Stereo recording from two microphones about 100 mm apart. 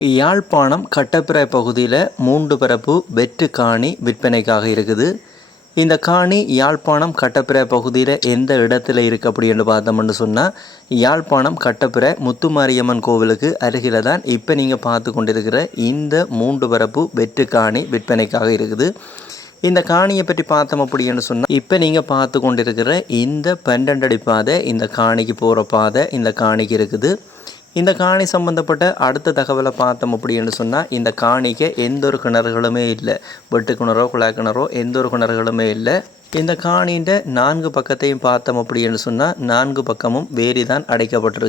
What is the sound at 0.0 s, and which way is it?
Speech, 50° left (ahead or behind).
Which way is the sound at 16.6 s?
35° left (ahead or behind).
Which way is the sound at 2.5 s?
45° left (ahead or behind).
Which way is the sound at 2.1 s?
20° left (ahead or behind).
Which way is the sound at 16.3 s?
15° left (ahead or behind).